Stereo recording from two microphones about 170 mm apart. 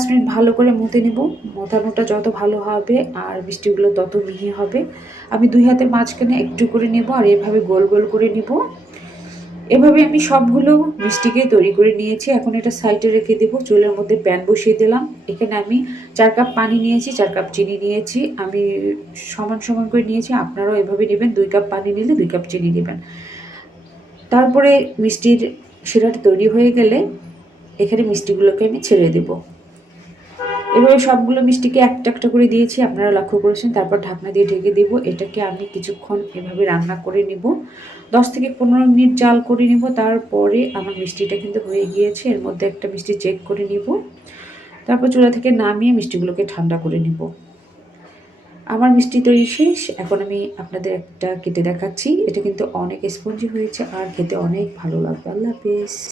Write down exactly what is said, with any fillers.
Minute ভালো করে মতে নেব। মতানোটা যত ভালো হবে আর মিষ্টিগুলো তত মিহি হবে। আমি দুই হাতের মাঝখানে একটু করে নেব আর এভাবে গোল গোল করে নেব। এভাবে আমি সবগুলো মিষ্টিকে তৈরি করে নিয়েছি। এখন এটা সাইডে রেখে দেবো। চুলের মধ্যে প্যান বসিয়ে দিলাম। এখানে আমি চার কাপ পানি নিয়েছি, চার কাপ চিনি নিয়েছি। আমি সমান সমান করে নিয়েছি, আপনারাও এভাবে নেবেন। দুই কাপ পানি নিলে দুই কাপ চিনি নেবেন। তারপরে মিষ্টির শিরাটা তৈরি হয়ে গেলে এখানে মিষ্টিগুলোকে আমি ছেড়ে দেব। এভাবে সবগুলো মিষ্টিকে একটা একটা করে দিয়েছি, আপনারা লক্ষ্য করেছেন। তারপর ঢাকনা দিয়ে ঢেকে দেব। এটাকে আমি কিছুক্ষণ এভাবে রান্না করে নিব, দশ থেকে পনেরো মিনিট জাল করে নিব। তারপরে আমার মিষ্টিটা কিন্তু হয়ে গিয়েছে। এর মধ্যে একটা মিষ্টি চেক করে নিব। তারপর চুলা থেকে নামিয়ে মিষ্টিগুলোকে ঠান্ডা করে নিব। আমার মিষ্টি তৈরি শেষ। এখন আমি আপনাদের একটা কেটে দেখাচ্ছি। এটা কিন্তু অনেক স্পঞ্জি হয়েছে আর খেতে অনেক ভালো লাগবে। আল্লাহ হাফেজ।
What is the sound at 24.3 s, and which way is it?
Speech, 15° right (ahead or behind).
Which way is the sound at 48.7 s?
15° right (ahead or behind).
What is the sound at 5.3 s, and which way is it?
A woman's voice, 15° right (ahead or behind).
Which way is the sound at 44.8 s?
10° right (ahead or behind).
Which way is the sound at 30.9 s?
15° right (ahead or behind).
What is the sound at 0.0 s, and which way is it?
Speech, 20° right (ahead or behind).